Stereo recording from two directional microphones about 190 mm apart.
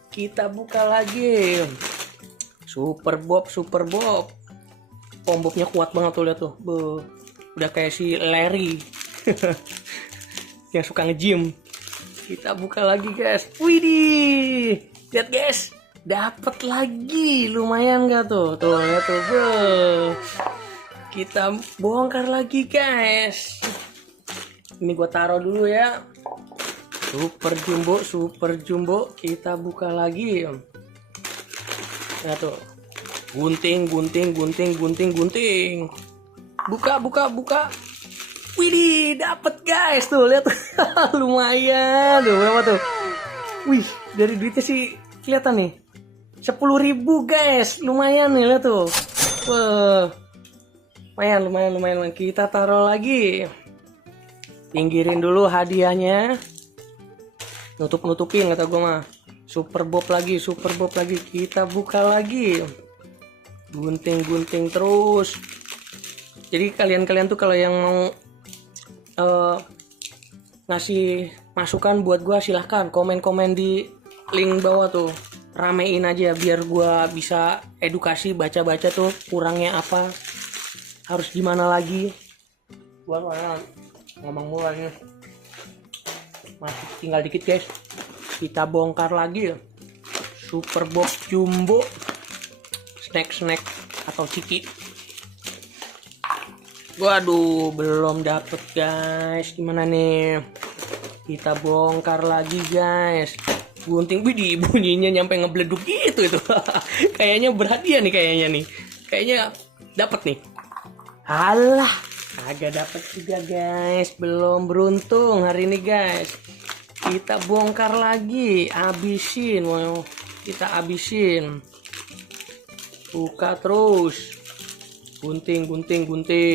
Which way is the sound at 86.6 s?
40° right (ahead or behind).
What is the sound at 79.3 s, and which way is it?
Speech, 25° right (ahead or behind).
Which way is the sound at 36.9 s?
25° right (ahead or behind).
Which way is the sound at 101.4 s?
60° right (ahead or behind).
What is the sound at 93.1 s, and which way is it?
Speech, 55° right (ahead or behind).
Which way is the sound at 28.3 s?
45° right (ahead or behind).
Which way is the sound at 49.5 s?
20° right (ahead or behind).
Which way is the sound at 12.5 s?
40° right (ahead or behind).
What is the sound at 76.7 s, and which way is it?
Speech, 45° right (ahead or behind).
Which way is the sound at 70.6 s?
25° right (ahead or behind).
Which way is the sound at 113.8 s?
45° right (ahead or behind).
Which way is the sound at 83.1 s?
50° right (ahead or behind).